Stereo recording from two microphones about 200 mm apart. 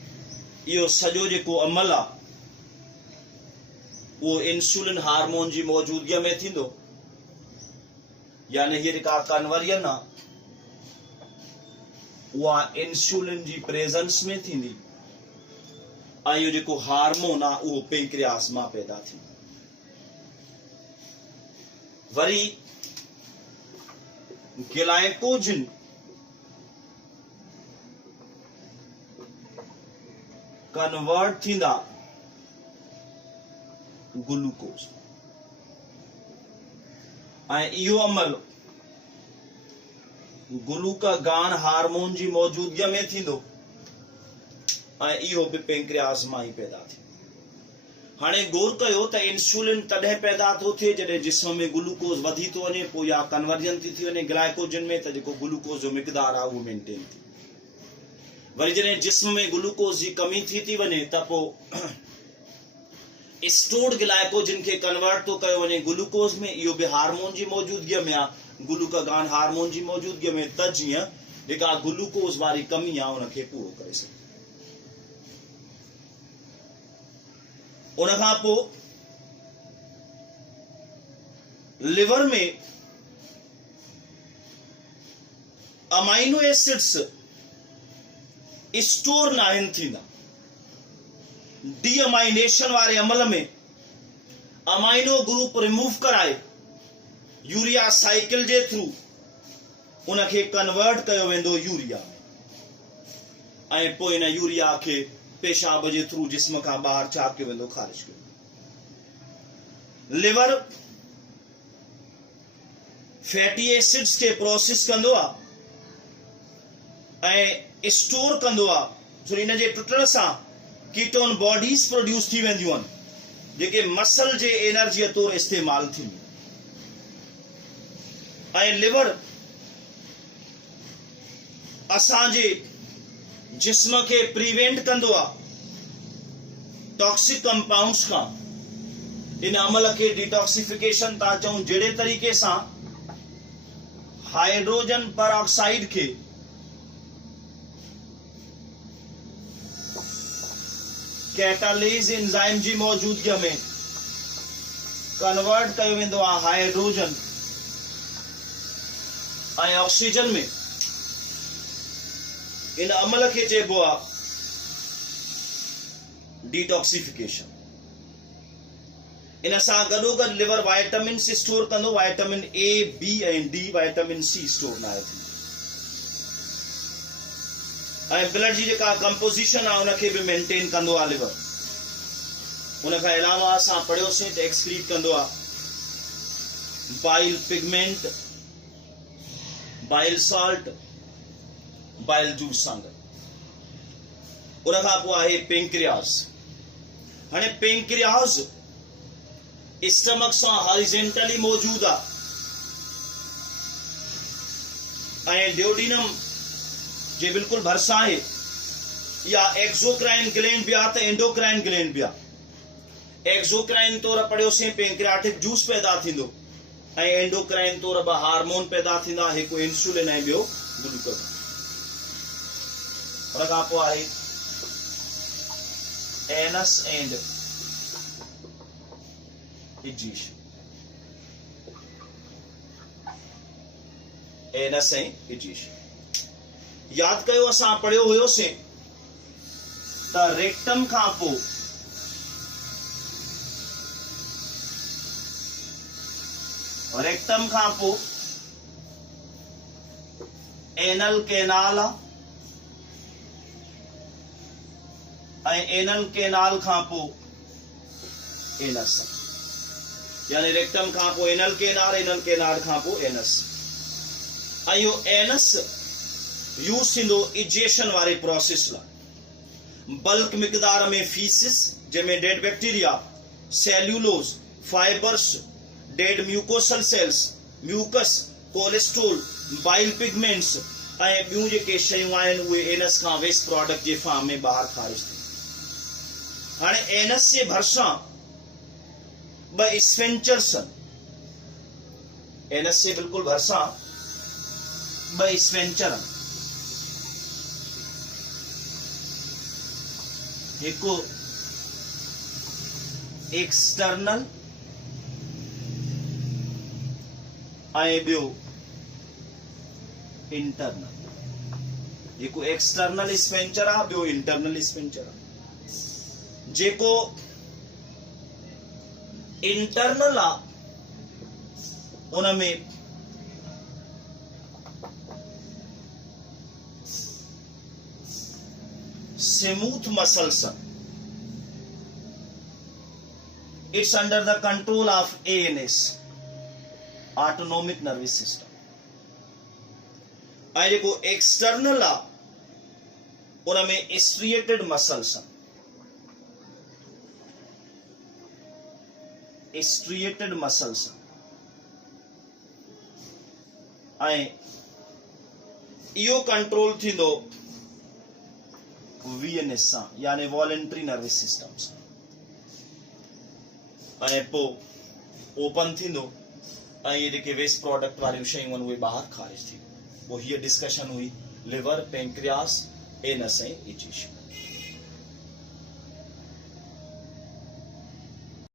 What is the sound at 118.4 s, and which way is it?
A man's voice, 35° left (ahead or behind).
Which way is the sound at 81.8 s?
40° left (ahead or behind).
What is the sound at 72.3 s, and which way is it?
A man's voice, 40° left (ahead or behind).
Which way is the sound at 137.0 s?
40° left (ahead or behind).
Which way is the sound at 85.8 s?
40° left (ahead or behind).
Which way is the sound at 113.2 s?
35° left (ahead or behind).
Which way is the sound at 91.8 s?
35° left (ahead or behind).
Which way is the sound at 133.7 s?
30° left (ahead or behind).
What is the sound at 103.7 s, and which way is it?
A man's voice, 35° left (ahead or behind).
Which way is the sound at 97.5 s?
40° left (ahead or behind).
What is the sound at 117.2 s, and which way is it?
A man's voice, 40° left (ahead or behind).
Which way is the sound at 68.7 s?
35° left (ahead or behind).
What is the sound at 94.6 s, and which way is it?
A man's voice, 40° left (ahead or behind).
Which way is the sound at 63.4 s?
35° left (ahead or behind).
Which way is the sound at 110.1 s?
40° left (ahead or behind).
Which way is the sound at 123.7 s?
45° left (ahead or behind).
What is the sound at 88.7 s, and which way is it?
A man's voice, 35° left (ahead or behind).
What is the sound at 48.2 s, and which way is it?
A man's voice, 35° left (ahead or behind).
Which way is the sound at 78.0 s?
40° left (ahead or behind).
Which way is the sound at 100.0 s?
35° left (ahead or behind).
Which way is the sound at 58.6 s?
35° left (ahead or behind).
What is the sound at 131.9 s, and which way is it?
A man's voice, 40° left (ahead or behind).